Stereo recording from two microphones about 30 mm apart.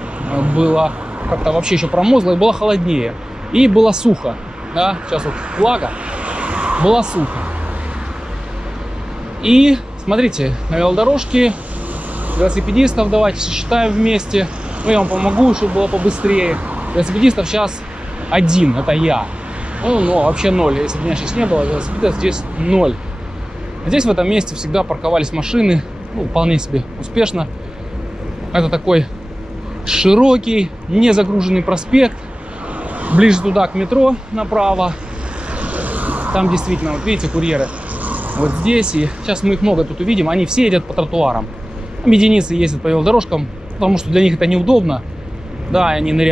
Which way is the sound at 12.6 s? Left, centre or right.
Centre.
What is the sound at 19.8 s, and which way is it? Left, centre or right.
Speech, right.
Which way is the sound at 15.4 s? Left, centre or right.
Right.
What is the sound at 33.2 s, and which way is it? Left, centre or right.
Speech, right.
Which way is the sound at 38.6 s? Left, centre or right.
Right.